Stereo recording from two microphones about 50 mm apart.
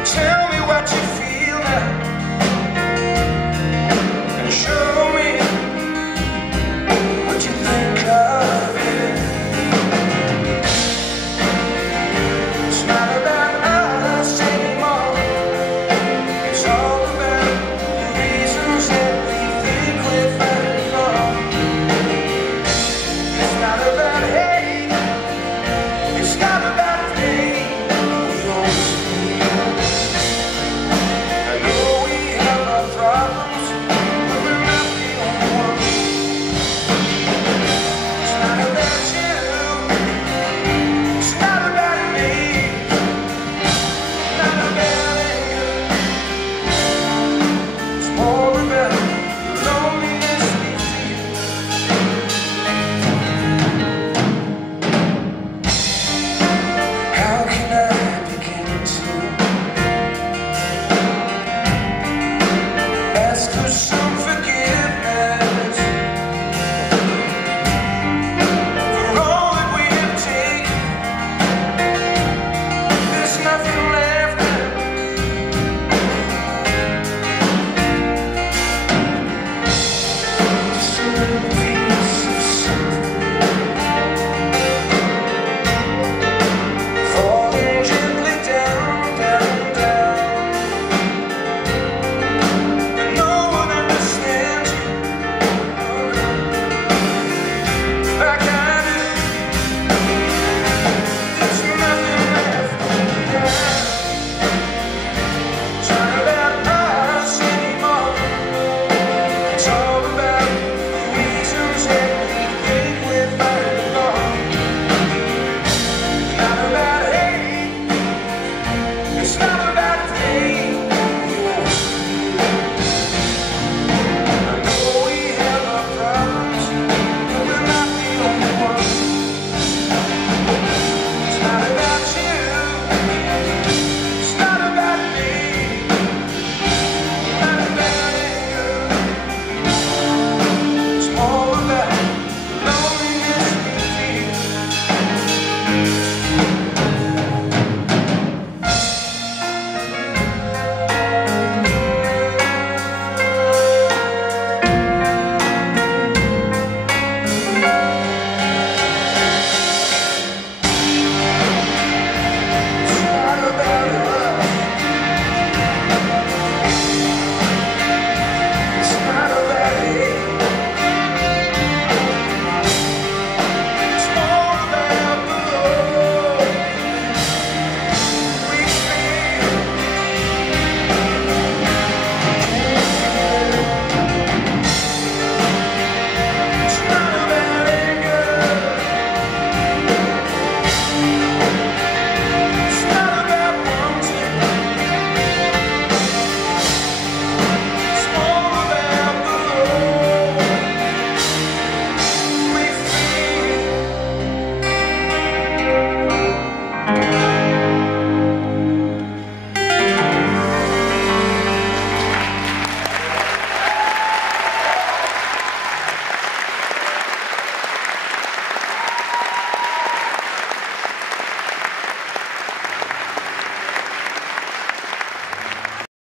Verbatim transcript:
Tell me what you feel now, and show me what you think of it. It's not about us anymore, it's all about the reasons that we think we're fighting for. It's not about hate, it's not about pain.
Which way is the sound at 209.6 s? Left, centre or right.
Right.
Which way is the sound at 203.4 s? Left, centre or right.
Right.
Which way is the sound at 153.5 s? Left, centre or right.
Right.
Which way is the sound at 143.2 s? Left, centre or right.
Right.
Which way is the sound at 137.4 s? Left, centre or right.
Right.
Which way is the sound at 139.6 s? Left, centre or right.
Centre.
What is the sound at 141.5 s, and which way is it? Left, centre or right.
Music, right.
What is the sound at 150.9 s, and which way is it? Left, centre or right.
Music, centre.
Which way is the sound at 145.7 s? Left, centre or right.
Right.